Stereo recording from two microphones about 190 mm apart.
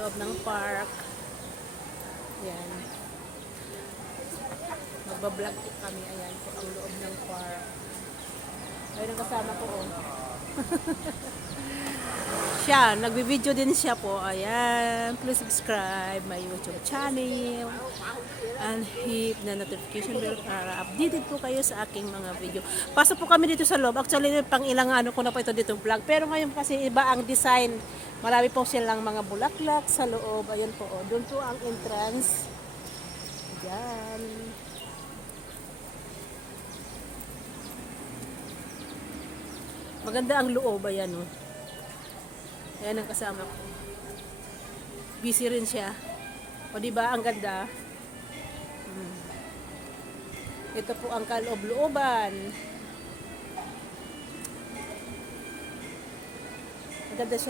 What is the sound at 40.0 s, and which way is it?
Speech, 10° left (ahead or behind).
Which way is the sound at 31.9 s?
20° left (ahead or behind).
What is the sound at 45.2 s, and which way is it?
Speech, centre (ahead or behind).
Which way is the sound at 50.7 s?
5° right (ahead or behind).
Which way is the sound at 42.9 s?
5° left (ahead or behind).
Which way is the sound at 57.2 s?
15° right (ahead or behind).